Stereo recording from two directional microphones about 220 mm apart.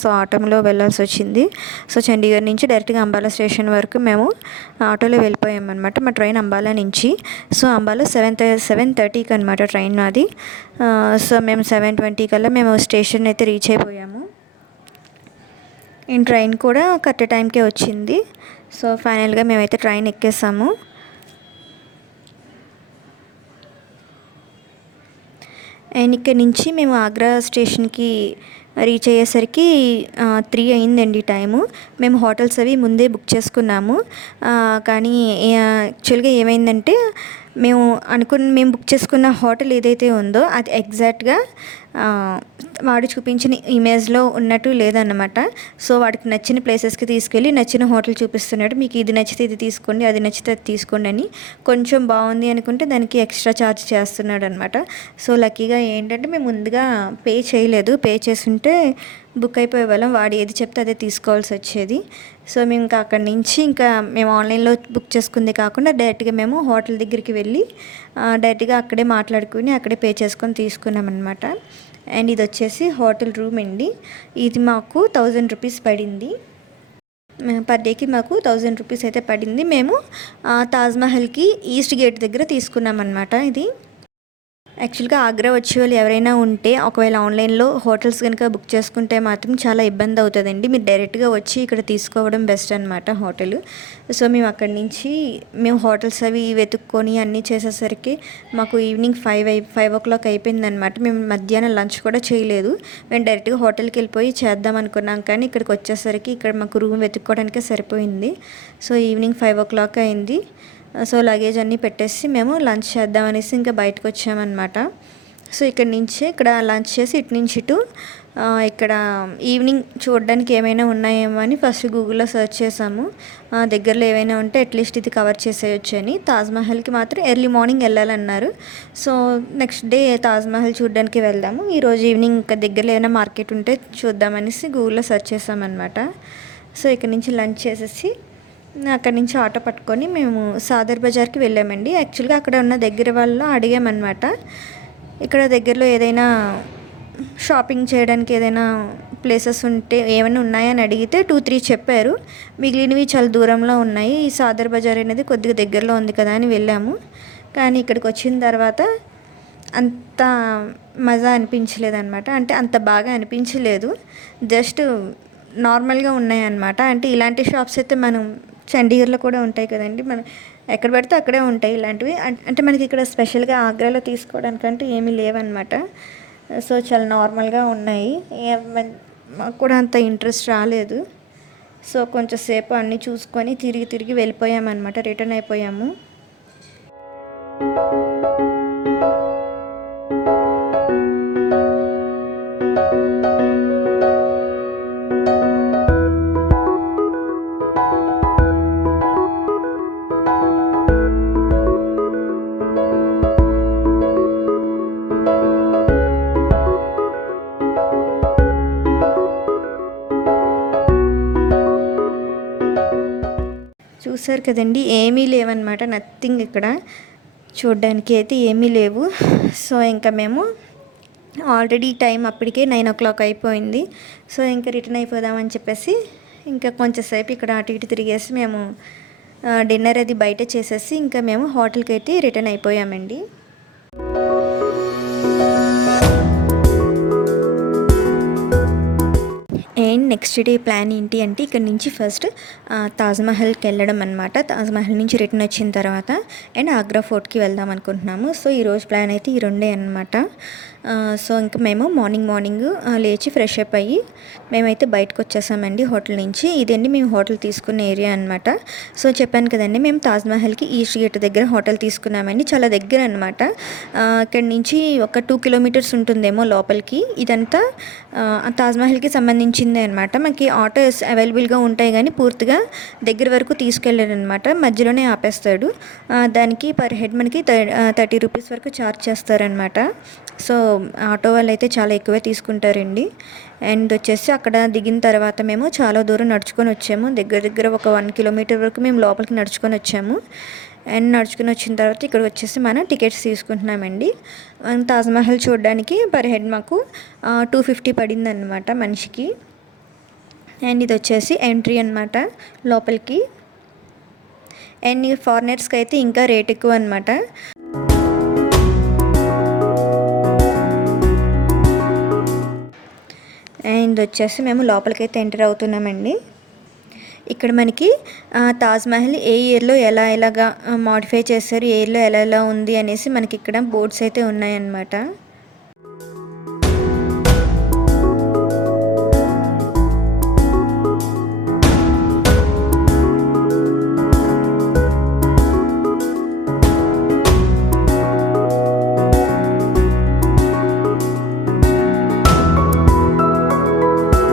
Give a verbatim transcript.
So ఆటోలో వెళ్ళాల్సి వచ్చింది. సో చండీగఢ్ నుంచి డైరెక్ట్గా అంబాలా స్టేషన్ వరకు మేము ఆటోలో వెళ్ళిపోయామన్నమాట. మా ట్రైన్ అంబాలా నుంచి. సో అంబాలా సెవెన్ సెవెన్ థర్టీకి అనమాట ట్రైన్ అది. సో మేము సెవెన్ ట్వంటీ కల్లా మేము స్టేషన్ అయితే రీచ్ అయిపోయాము. ఈ ట్రైన్ కూడా కరెక్ట్ టైంకే వచ్చింది. సో ఫైనల్గా మేమైతే ట్రైన్ ఎక్కేసాము. అండ్ ఇక్కడ నుంచి మేము ఆగ్రా స్టేషన్కి రీచ్ అయ్యేసరికి త్రీ అయిందండి టైము. మేము హోటల్స్ అవి ముందే బుక్ చేసుకున్నాము. కానీ యాక్చువల్గా ఏమైందంటే మేము అనుకున్న మేము బుక్ చేసుకున్న హోటల్ ఏదైతే ఉందో అది ఎగ్జాక్ట్గా వాడు చూపించిన ఇమేజ్లో ఉన్నట్టు లేదన్నమాట. సో వాడికి నచ్చిన ప్లేసెస్కి తీసుకెళ్ళి నచ్చిన హోటల్ చూపిస్తున్నాడు. మీకు ఇది నచ్చితే ఇది తీసుకోండి, అది నచ్చితే అది తీసుకోండి అని. కొంచెం బాగుంది అనుకుంటే దానికి ఎక్స్ట్రా ఛార్జ్ చేస్తున్నాడు అనమాట. సో లక్కీగా ఏంటంటే మేము ముందుగా పే చేయలేదు. పే చేస్తుంటే బుక్ అయిపోయే వాళ్ళం. వాడు ఏది చెప్తే అదే తీసుకోవాల్సి వచ్చేది. సో మేము ఇంకా అక్కడి నుంచి ఇంకా మేము ఆన్లైన్లో బుక్ చేసుకుంది కాకుండా డైరెక్ట్గా మేము హోటల్ దగ్గరికి వెళ్ళి డైరెక్ట్గా అక్కడే మాట్లాడుకుని అక్కడే పే చేసుకొని తీసుకున్నాం అనమాట. అండ్ ఇది వచ్చేసి హోటల్ రూమ్ అండి. ఇది మాకు థౌజండ్ రూపీస్ పడింది. పర్ డేకి మాకు థౌజండ్ రూపీస్ అయితే పడింది. మేము తాజ్మహల్కి ఈస్ట్ గేట్ దగ్గర తీసుకున్నాం అనమాట. ఇది యాక్చువల్గా ఆగ్రా వచ్చే వాళ్ళు ఎవరైనా ఉంటే ఒకవేళ ఆన్లైన్లో హోటల్స్ కనుక బుక్ చేసుకుంటే మాత్రం చాలా ఇబ్బంది అవుతుందండి. మీరు డైరెక్ట్గా వచ్చి ఇక్కడ తీసుకోవడం బెస్ట్ అనమాట హోటల్. సో మేము అక్కడి నుంచి మేము హోటల్స్ అవి వెతుక్కొని అన్నీ చేసేసరికి మాకు ఈవినింగ్ ఫైవ్ అయి ఫైవ్ ఓ క్లాక్ అయిపోయింది అనమాట. మేము మధ్యాహ్నం లంచ్ కూడా చేయలేదు. మేము డైరెక్ట్గా హోటల్కి వెళ్ళిపోయి చేద్దాం అనుకున్నాం. కానీ ఇక్కడికి వచ్చేసరికి ఇక్కడ మాకు రూమ్ వెతుక్కోవడానికే సరిపోయింది. సో ఈవినింగ్ ఫైవ్ ఓ క్లాక్ అయింది. సో లగేజ్ అన్నీ పెట్టేసి మేము లంచ్ చేద్దామనేసి ఇంకా బయటకు వచ్చామన్నమాట. సో ఇక్కడ నుంచి ఇక్కడ లంచ్ చేసి ఇటు నుంచి ఇటు ఇక్కడ ఈవినింగ్ చూడడానికి ఏమైనా ఉన్నాయేమో అని ఫస్ట్ గూగుల్లో సెర్చ్ చేసాము. దగ్గరలో ఏమైనా ఉంటే అట్లీస్ట్ ఇది కవర్ చేసేయచ్చు అని. తాజ్మహల్కి మాత్రం early morning వెళ్ళాలన్నారు. So next day Taj Mahal చూడడానికి వెళ్దాము. ఈరోజు ఈవినింగ్ ఇంకా దగ్గరలో ఏమైనా మార్కెట్ ఉంటే చూద్దామనేసి గూగుల్లో సెర్చ్ చేసామన్నమాట. సో ఇక్కడ నుంచి లంచ్ చేసేసి అక్కడి నుంచి ఆటో పట్టుకొని మేము సాదర్ బజార్కి వెళ్ళామండి. యాక్చువల్గా అక్కడ ఉన్న దగ్గర వాళ్ళు అడిగామన్నమాట. ఇక్కడ దగ్గరలో ఏదైనా షాపింగ్ చేయడానికి ఏదైనా ప్లేసెస్ ఉంటే ఏమైనా ఉన్నాయని అడిగితే టూ త్రీ చెప్పారు. మిగిలినవి చాలా దూరంలో ఉన్నాయి. ఈ సాదర్ బజార్ అనేది కొద్దిగా దగ్గరలో ఉంది కదా అని వెళ్ళాము. కానీ ఇక్కడికి వచ్చిన తర్వాత అంత మజా అనిపించలేదన్నమాట. అంటే అంత బాగా అనిపించలేదు. జస్ట్ నార్మల్గా ఉన్నాయన్నమాట. అంటే ఇలాంటి షాప్స్ అయితే మనం చండీగఢ్లో కూడా ఉంటాయి కదండి. మనం ఎక్కడ పడితే అక్కడే ఉంటాయి ఇలాంటివి. అంటే మనకి ఇక్కడ స్పెషల్గా ఆగ్రాలో తీసుకోవడానికంటే ఏమీ లేవన్నమాట. సో చాలా నార్మల్గా ఉన్నాయి. మాకు కూడా అంత ఇంట్రెస్ట్ రాలేదు. సో కొంచెంసేపు అన్నీ చూసుకొని తిరిగి తిరిగి వెళ్ళిపోయామన్నమాట. రిటర్న్ అయిపోయాము. చూసారు కదండి, ఏమీ లేవన్నమాట, నథింగ్. ఇక్కడ చూడడానికి అయితే ఏమీ లేవు. సో ఇంకా మేము ఆల్రెడీ టైం అప్పటికే నైన్ ఓ క్లాక్ అయిపోయింది. సో ఇంకా రిటర్న్ అయిపోదామని చెప్పేసి ఇంకా కొంచెంసేపు ఇక్కడ అటు ఇటు తిరిగేసి మేము డిన్నర్ అది బయట చేసేసి ఇంకా మేము హోటల్కి అయితే return అయిపోయామండి. And next day plan ఏంటి అంటే ఇక్కడ నుంచి ఫస్ట్ తాజ్మహల్కి వెళ్ళడం అనమాట. తాజ్మహల్ నుంచి రిటర్న్ వచ్చిన తర్వాత అండ్ ఆగ్రా ఫోర్ట్కి వెళ్దాం అనుకుంటున్నాము. సో ఈరోజు ప్లాన్ అయితే ఈ రెండే అనమాట. సో ఇంకా మేము మార్నింగ్ మార్నింగ్ లేచి ఫ్రెష్ అప్ అయ్యి మేమైతే బయటకు వచ్చేసామండి హోటల్ నుంచి. ఇదండి మేము హోటల్ తీసుకున్న ఏరియా అనమాట. సో చెప్పాను కదండి, మేము తాజ్మహల్కి ఈస్ట్ గేట్ దగ్గర హోటల్ తీసుకున్నామండి. చాలా దగ్గర అనమాట. ఇక్కడ నుంచి ఒక టూ కిలోమీటర్స్ ఉంటుందేమో లోపలికి. ఇదంతా తాజ్మహల్కి సంబంధించిందే అనమాట. మనకి ఆటోస్ అవైలబుల్గా ఉంటాయి కానీ పూర్తిగా దగ్గర వరకు తీసుకెళ్ళాడు అనమాట, మధ్యలోనే ఆపేస్తాడు. దానికి పర్ హెడ్ మనకి థర్టీ రూపీస్ వరకు ఛార్జ్ చేస్తారనమాట. సో ఆటో వాళ్ళు అయితే చాలా ఎక్కువే తీసుకుంటారండి. అండ్ వచ్చేసి అక్కడ దిగిన తర్వాత మేము చాలా దూరం నడుచుకొని వచ్చాము. దగ్గర దగ్గర ఒక వన్ కిలోమీటర్ వరకు మేము లోపలికి నడుచుకొని వచ్చాము. అండ్ నడుచుకుని వచ్చిన తర్వాత ఇక్కడ వచ్చేసి మనం టికెట్స్ తీసుకుంటున్నామండి. తాజ్మహల్ చూడడానికి పర్ హెడ్ మాకు టూ ఫిఫ్టీ పడింది అనమాట మనిషికి. అండ్ ఇది వచ్చేసి ఎంట్రీ అనమాట లోపలికి. అండ్ ఫారినర్స్కి అయితే ఇంకా రేట్ ఎక్కువ అనమాట. అండ్ వచ్చేసి మేము లోపలికైతే ఎంటర్ అవుతున్నామండి. ఇక్కడ మనకి తాజ్మహల్ ఏ ఇయర్లో ఎలా ఎలాగా మోడిఫై చేశారు, ఏ ఇయర్లో ఎలా ఎలా ఉంది అనేసి మనకి ఇక్కడ బోర్డ్స్ అయితే ఉన్నాయన్నమాట.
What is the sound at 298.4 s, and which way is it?
A woman's voice, 50° right (ahead or behind).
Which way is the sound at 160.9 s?
50° right (ahead or behind).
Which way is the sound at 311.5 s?
Centre (ahead or behind).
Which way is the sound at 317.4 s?
50° right (ahead or behind).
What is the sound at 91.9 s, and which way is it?
A woman's voice, 55° right (ahead or behind).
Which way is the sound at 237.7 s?
Centre (ahead or behind).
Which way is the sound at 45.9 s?
55° right (ahead or behind).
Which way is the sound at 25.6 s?
45° right (ahead or behind).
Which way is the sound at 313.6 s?
45° right (ahead or behind).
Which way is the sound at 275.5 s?
50° right (ahead or behind).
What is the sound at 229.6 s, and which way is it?
Speech, 45° right (ahead or behind).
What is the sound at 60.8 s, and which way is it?
A woman's voice, 60° right (ahead or behind).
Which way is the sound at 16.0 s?
45° right (ahead or behind).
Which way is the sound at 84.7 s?
50° right (ahead or behind).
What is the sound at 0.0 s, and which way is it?
Speech, 50° right (ahead or behind).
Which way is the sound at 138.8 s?
50° right (ahead or behind).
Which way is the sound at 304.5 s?
50° right (ahead or behind).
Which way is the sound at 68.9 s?
50° right (ahead or behind).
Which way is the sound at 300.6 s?
50° right (ahead or behind).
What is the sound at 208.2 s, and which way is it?
Music, centre (ahead or behind).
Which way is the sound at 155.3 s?
50° right (ahead or behind).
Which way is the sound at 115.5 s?
55° right (ahead or behind).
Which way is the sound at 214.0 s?
45° right (ahead or behind).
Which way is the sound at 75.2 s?
50° right (ahead or behind).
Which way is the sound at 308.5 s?
Centre (ahead or behind).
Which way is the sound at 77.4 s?
45° right (ahead or behind).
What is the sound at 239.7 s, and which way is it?
Speech, 50° right (ahead or behind).